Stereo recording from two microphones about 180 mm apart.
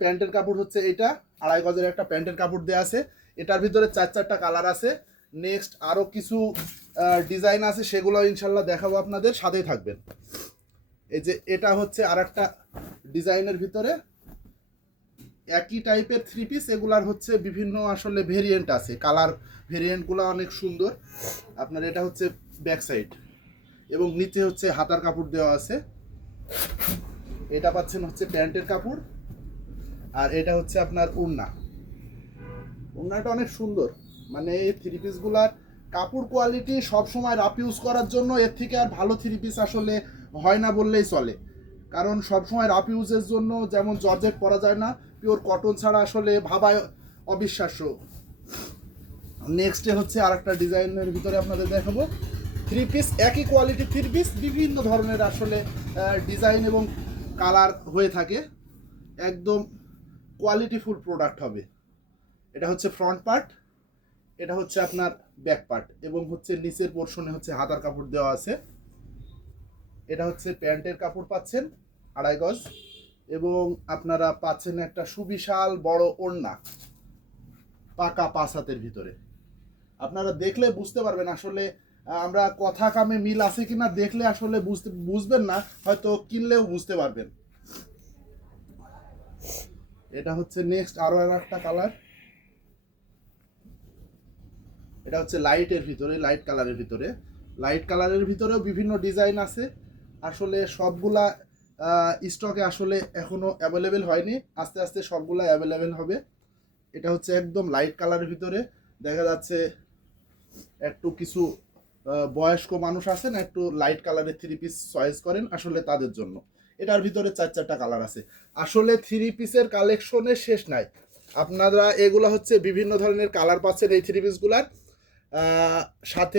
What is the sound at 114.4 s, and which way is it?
Speech, 25° right (ahead or behind).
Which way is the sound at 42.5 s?
25° right (ahead or behind).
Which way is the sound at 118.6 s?
40° right (ahead or behind).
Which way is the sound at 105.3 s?
25° right (ahead or behind).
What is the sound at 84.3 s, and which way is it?
Speech, 25° right (ahead or behind).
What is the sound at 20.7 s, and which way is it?
Speech, 40° right (ahead or behind).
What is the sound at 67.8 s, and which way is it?
Speech, 45° right (ahead or behind).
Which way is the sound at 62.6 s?
45° right (ahead or behind).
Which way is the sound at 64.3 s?
30° right (ahead or behind).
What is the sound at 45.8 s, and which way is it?
Speech, 25° right (ahead or behind).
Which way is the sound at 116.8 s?
45° left (ahead or behind).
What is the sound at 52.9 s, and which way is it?
Speech, 60° right (ahead or behind).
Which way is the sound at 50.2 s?
25° right (ahead or behind).